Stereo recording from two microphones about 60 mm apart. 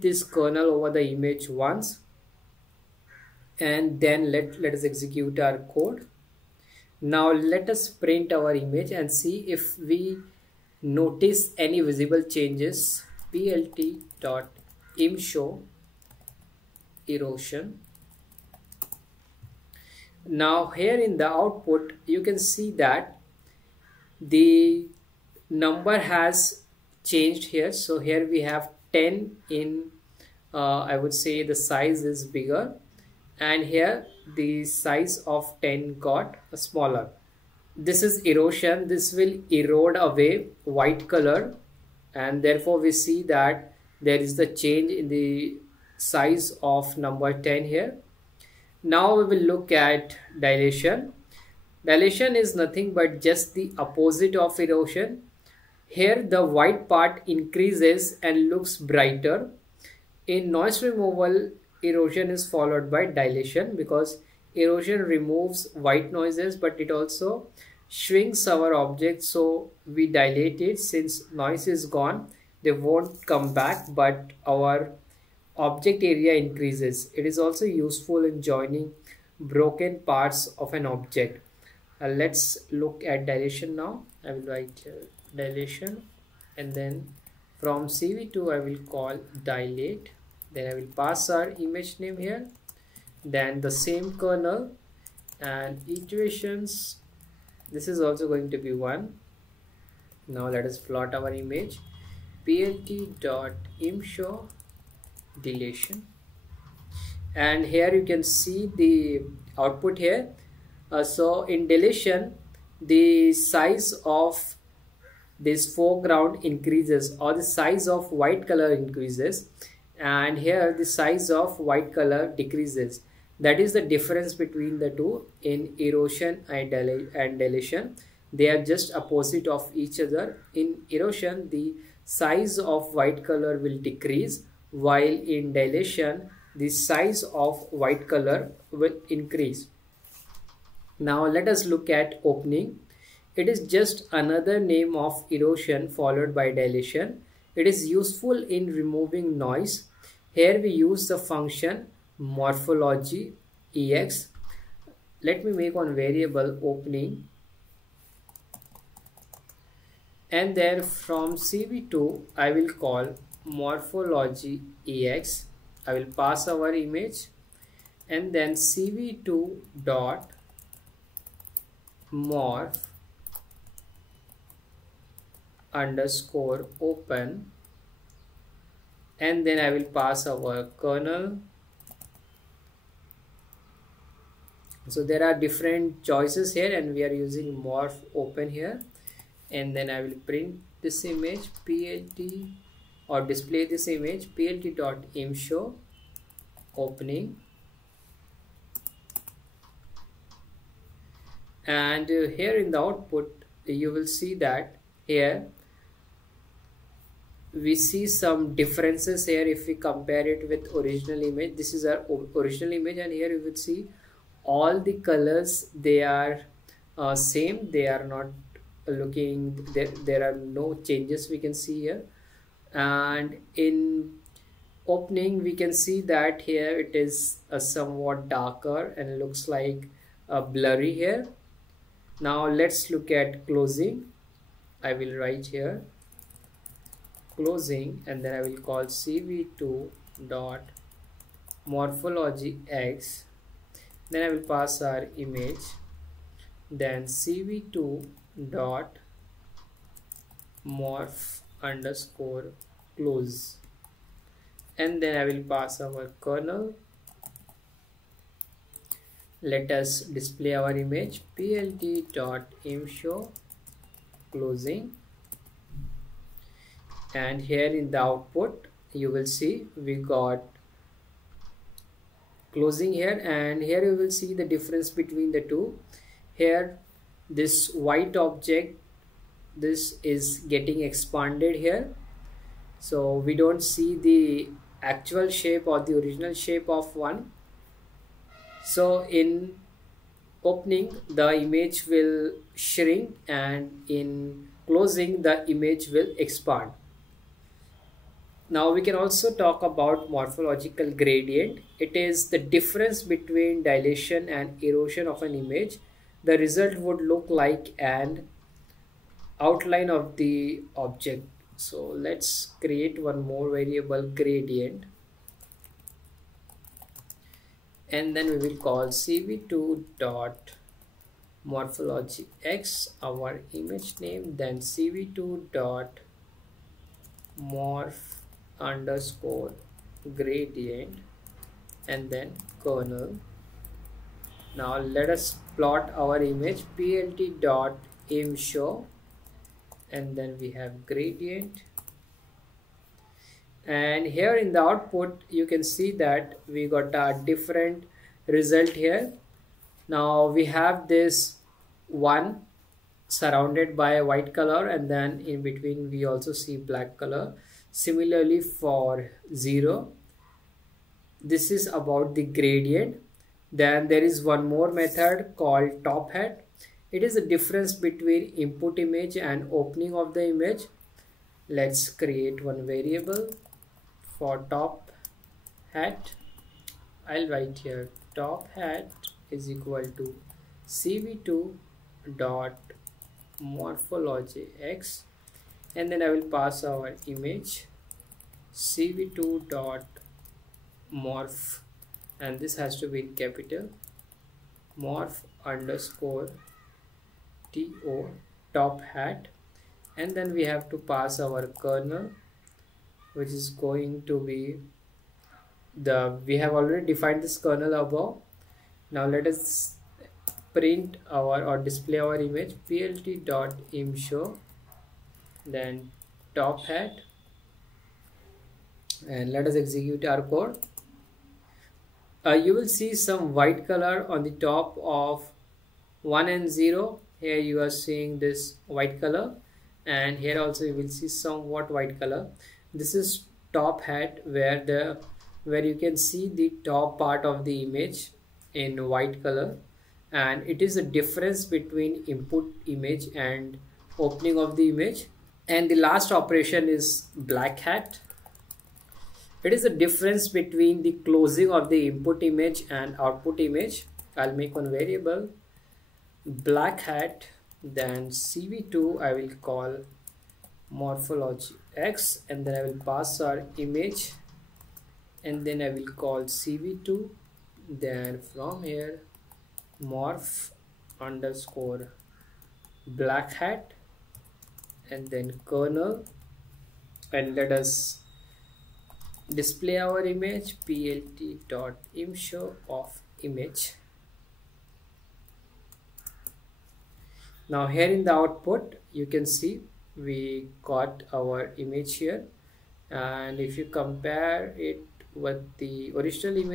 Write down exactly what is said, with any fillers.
this kernel over the image once, and then let, let us execute our code. Now let us print our image and see if we notice any visible changes. Plt.imshow erosion. Now here in the output you can see that the number has changed here. So here we have ten in uh, I would say the size is bigger, and here the size of ten got smaller. This is erosion. This will erode away white color, and therefore we see that there is the change in the size of number ten here. Now we will look at dilation. Dilation is nothing but just the opposite of erosion. Here the white part increases and looks brighter. In noise removal, erosion is followed by dilation, because erosion removes white noises, but it also shrinks our object, so we dilate it. Since noise is gone, they won't come back, but our object area increases. It is also useful in joining broken parts of an object. Uh, let's look at dilation now. I will write uh, dilation, and then from C V two I will call dilate. Then I will pass our image name here, then the same kernel, and iterations. This is also going to be one. Now let us plot our image. Plt.imshow dilation, and here you can see the output here. Uh, so in dilation, the size of this foreground increases, or the size of white color increases, and here the size of white color decreases. That is the difference between the two in erosion and dilation. They are just opposite of each other. In erosion, the size of white color will decrease, while in dilation the size of white color will increase. Now let us look at opening. It is just another name of erosion followed by dilation. It is useful in removing noise. Here we use the function morphology ex. Let me make one variable opening, and then from C V two I will call morphology ex. I will pass our image, and then C V two dot morph underscore open, and then I will pass our kernel. So there are different choices here, and we are using morph open here, and then I will print this image plt or display this image plt.imshow opening, and uh, here in the output you will see that here we see some differences here if we compare it with original image. This is our original image, and here you will see all the colors, they are uh, same. They are not looking, there, there are no changes we can see here. And in opening we can see that here it is a somewhat darker and looks like a blurry here. Now let's look at closing. I will write here closing, and then I will call C V two dot morphology x, then I will pass our image, then C V two dot morph underscore close, and then I will pass our kernel, Let us display our image plt.imshow closing, and here in the output you will see we got closing here, and here you will see the difference between the two. Here this white object, this is getting expanded here, so we don't see the actual shape or the original shape of one. So in opening the image will shrink, and in closing the image will expand. Now we can also talk about morphological gradient. It is the difference between dilation and erosion of an image. The result would look like an outline of the object. So let's create one more variable, gradient, and then we will call c v two dot morphology x, our image name, then c v two dot morph underscore gradient, and then kernel. Now let us plot our image plt.imshow, and then we have gradient, and here in the output you can see that we got a different result here. Now we have this one surrounded by a white color, and then in between we also see black color. Similarly for zero, this is about the gradient. Then there is one more method called top hat. It is the difference between input image and opening of the image. Let's create one variable for top hat. I'll write here top hat is equal to c v two dot morphology x, and then I will pass our image c v two dot morph, and this has to be in capital, morph underscore to top hat, and then we have to pass our kernel, which is going to be the, we have already defined this kernel above. Now let us print our or display our image plt.imshow, then top hat, and let us execute our code. Uh, you will see some white color on the top of one and zero. Here you are seeing this white color, and here also you will see somewhat white color. This is top hat, where the where you can see the top part of the image in white color, and it is a difference between input image and opening of the image. And the last operation is black hat. It is a difference between the closing of the input image and output image. I'll make one variable black hat, then c v two I will call morphology x, and then I will pass our image, and then I will call c v two, then from here morph underscore black hat, and then kernel, and let us display our image plt.imshow of image. Now here in the output you can see we got our image here, and if you compare it with the original image,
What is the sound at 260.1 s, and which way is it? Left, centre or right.
Speech, centre.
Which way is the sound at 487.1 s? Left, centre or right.
Centre.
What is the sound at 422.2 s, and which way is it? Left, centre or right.
Speech, centre.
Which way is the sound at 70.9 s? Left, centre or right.
Centre.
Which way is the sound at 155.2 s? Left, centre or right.
Centre.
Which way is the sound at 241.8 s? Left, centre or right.
Centre.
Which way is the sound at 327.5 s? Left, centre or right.
Centre.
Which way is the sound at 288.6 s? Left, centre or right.
Centre.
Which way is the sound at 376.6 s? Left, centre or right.
Centre.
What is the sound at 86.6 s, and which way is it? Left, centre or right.
Speech, left.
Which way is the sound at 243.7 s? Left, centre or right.
Centre.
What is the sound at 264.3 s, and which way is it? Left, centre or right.
Speech, centre.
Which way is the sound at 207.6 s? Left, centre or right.
Centre.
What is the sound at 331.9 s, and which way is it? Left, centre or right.
Speech, centre.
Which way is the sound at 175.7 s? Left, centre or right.
Centre.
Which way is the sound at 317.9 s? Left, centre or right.
Centre.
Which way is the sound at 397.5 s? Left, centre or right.
Centre.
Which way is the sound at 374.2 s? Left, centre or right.
Centre.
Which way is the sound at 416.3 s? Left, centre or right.
Centre.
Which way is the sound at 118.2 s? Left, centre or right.
Centre.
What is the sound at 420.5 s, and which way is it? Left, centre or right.
Speech, right.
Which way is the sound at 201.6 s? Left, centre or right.
Centre.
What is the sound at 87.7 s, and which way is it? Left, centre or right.
Speech, centre.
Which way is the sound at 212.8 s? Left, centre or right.
Centre.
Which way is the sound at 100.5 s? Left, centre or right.
Centre.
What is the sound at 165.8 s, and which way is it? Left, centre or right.
Speech, centre.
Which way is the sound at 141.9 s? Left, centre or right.
Centre.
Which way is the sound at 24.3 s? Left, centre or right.
Centre.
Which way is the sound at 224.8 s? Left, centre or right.
Centre.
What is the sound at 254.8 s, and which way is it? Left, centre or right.
Speech, centre.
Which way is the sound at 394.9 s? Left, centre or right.
Centre.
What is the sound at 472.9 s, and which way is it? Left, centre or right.
Speech, centre.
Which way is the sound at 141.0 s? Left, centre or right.
Centre.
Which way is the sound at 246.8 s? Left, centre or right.
Centre.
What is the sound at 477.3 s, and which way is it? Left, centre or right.
Speech, centre.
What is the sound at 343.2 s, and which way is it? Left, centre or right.
Speech, centre.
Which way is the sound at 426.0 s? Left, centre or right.
Centre.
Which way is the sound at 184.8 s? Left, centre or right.
Centre.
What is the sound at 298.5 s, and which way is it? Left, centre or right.
Speech, centre.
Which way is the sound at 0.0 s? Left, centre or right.
Centre.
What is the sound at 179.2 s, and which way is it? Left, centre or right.
Speech, centre.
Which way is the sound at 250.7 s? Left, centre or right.
Centre.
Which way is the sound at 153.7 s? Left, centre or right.
Centre.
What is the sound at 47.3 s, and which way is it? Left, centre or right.
Speech, centre.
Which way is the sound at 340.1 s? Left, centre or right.
Centre.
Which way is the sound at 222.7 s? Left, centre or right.
Centre.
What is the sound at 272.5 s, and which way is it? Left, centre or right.
Speech, centre.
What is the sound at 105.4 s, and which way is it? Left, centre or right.
Speech, centre.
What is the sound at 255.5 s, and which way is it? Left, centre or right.
Speech, centre.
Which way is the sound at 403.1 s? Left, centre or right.
Centre.